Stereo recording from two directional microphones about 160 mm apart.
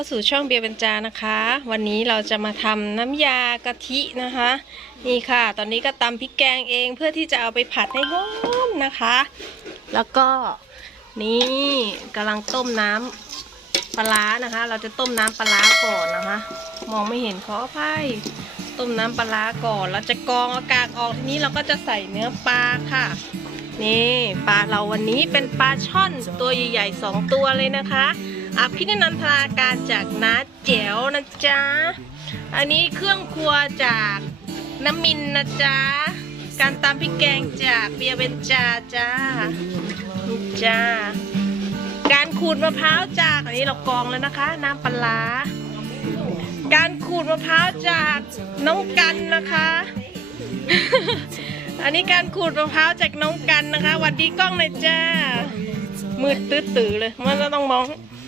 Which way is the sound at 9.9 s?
20° right (ahead or behind).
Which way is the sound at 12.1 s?
Centre (ahead or behind).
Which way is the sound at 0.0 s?
Centre (ahead or behind).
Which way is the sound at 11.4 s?
15° left (ahead or behind).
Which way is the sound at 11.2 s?
Centre (ahead or behind).